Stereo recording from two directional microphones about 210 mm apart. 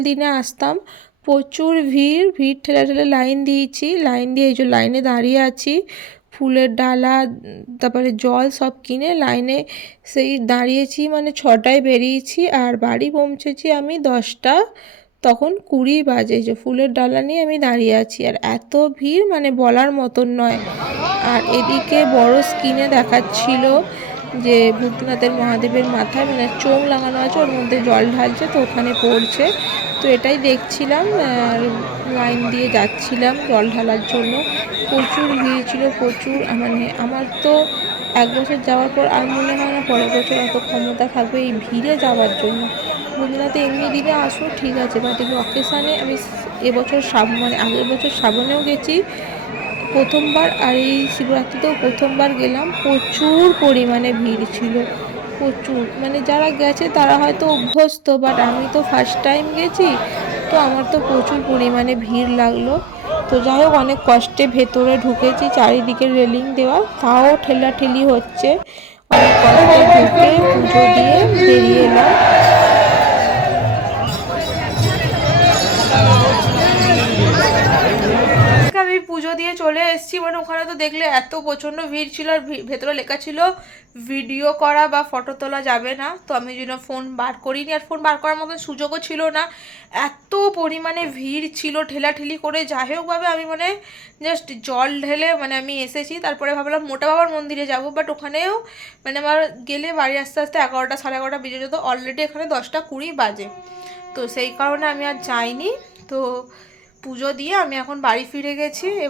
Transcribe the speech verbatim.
দিনে আসতাম প্রচুর ভিড় ভিড় ঠেলে ঠেলে লাইন দিয়েছি, লাইন দিয়ে এই যে লাইনে দাঁড়িয়ে আছি, ফুলের ডালা তারপরে জল সব কিনে লাইনে সেই দাঁড়িয়েছি, মানে ছটায় বেরিয়েছি আর বাড়ি পৌঁছেছি আমি দশটা তখন কুড়ি বাজে। যে ফুলের ডালা নিয়ে আমি দাঁড়িয়ে আছি আর এত ভিড় মানে বলার মতন নয়। আর এদিকে বড় স্ক্রিনে দেখাচ্ছিল যে ভূতনাথের মহাদেবের মাথায় মানে চোঙ লাগানো আছে, ওর মধ্যে জল ঢালছে তো ওখানে পড়ছে, তো এটাই দেখছিলাম আর লাইন দিয়ে যাচ্ছিলাম জল ঢালার জন্য। প্রচুর ভিড় ছিল প্রচুর, মানে আমার তো এক বছর যাওয়ার পর আর মনে হয় না পরের বছর এত ক্ষমতা থাকবে এই ভিড়ে যাওয়ার জন্য। ভূতনাথে এমনি দিনে আসো ঠিক আছে, বাট এই অকেশানে আমি এবছর শ্রাবণ মানে আগের বছর শ্রাবণেও গেছি প্রথমবার আর এই শিবরাত্রিতেও প্রথমবার গেলাম, প্রচুর পরিমাণে ভিড় ছিল প্রচুর, মানে যারা গেছে তারা হয়তো অভ্যস্ত, বাট আমি তো ফার্স্ট টাইম গেছি তো আমার তো প্রচুর পরিমাণে ভিড় লাগলো। তো যাই হোক অনেক কষ্টে ভেতরে ঢুকেছি, চারিদিকে রেলিং দেওয়া তাও ঠেলাঠেলি হচ্ছে, অনেক কষ্টে ঢুকে পুজো দিয়ে বেরিয়ে এলাম। আমি পুজো দিয়ে চলে এসেছি, মানে ওখানে তো দেখলে এত প্রচণ্ড ভিড় ছিল আর ভেতরে লেখা ছিল ভিডিও করা বা ফটো তোলা যাবে না, তো আমি জন্য ফোন বার করিনি আর ফোন বার করার মতন সুযোগও ছিল না, এত পরিমাণে ভিড় ছিল ঠেলাঠেলি করে। যাই হোকভাবে আমি মানে জাস্ট জল ঢেলে মানে আমি এসেছি, তারপরে ভাবলাম মোটা বাবার মন্দিরে যাব, বাট ওখানেও মানে আমার গেলে বাড়ি আস্তে আস্তে এগারোটা সাড়ে এগারোটা বেজে যেত, অলরেডি এখানে দশটা কুড়ি বাজে, তো সেই কারণে আমি আর যাইনি। তো পুজো দিয়ে আমি এখন বাড়ি ফিরে গেছি।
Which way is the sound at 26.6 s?
40° right (ahead or behind).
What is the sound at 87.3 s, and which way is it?
A woman's voice, 5° left (ahead or behind).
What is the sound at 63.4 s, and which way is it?
Speech, 30° right (ahead or behind).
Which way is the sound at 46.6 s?
40° right (ahead or behind).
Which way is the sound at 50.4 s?
45° right (ahead or behind).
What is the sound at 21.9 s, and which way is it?
A woman's voice, 40° right (ahead or behind).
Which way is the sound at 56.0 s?
40° right (ahead or behind).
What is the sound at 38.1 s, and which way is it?
A woman's voice, 40° right (ahead or behind).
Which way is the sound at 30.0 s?
40° right (ahead or behind).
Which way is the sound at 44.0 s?
40° right (ahead or behind).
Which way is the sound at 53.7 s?
40° right (ahead or behind).